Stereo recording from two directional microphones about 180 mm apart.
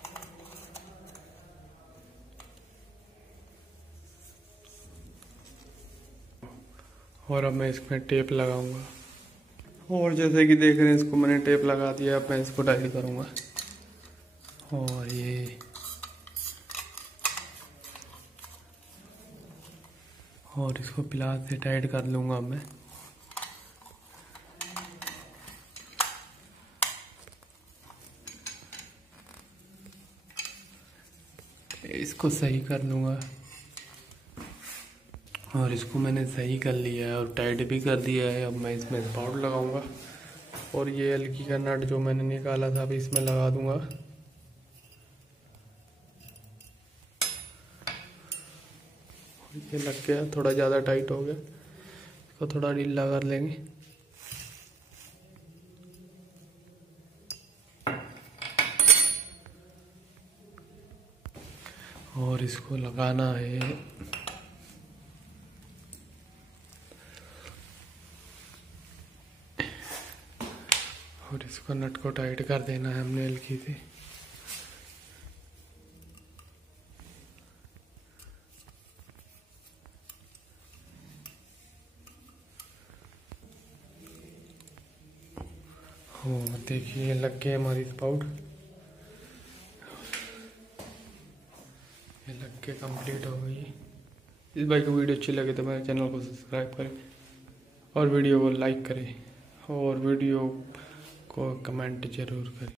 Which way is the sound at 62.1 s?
Centre (ahead or behind).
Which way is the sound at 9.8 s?
5° left (ahead or behind).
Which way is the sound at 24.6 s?
10° left (ahead or behind).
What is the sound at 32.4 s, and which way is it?
Speech, 5° left (ahead or behind).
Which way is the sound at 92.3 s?
5° left (ahead or behind).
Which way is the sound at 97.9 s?
Centre (ahead or behind).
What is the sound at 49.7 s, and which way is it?
A man's voice, 10° left (ahead or behind).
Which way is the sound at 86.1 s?
5° left (ahead or behind).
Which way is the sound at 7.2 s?
Centre (ahead or behind).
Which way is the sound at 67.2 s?
Centre (ahead or behind).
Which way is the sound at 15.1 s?
Centre (ahead or behind).